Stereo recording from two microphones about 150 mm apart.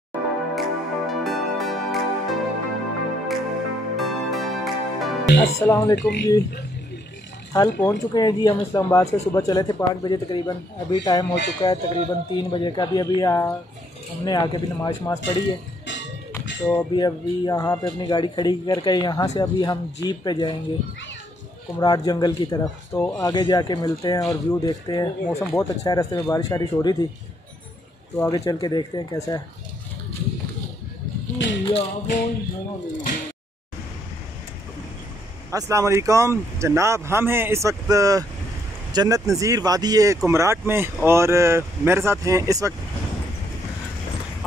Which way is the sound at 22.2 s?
30° left (ahead or behind).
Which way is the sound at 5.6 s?
20° left (ahead or behind).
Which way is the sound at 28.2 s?
25° left (ahead or behind).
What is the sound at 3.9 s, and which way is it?
Music, centre (ahead or behind).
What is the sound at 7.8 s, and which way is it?
Speech, 30° left (ahead or behind).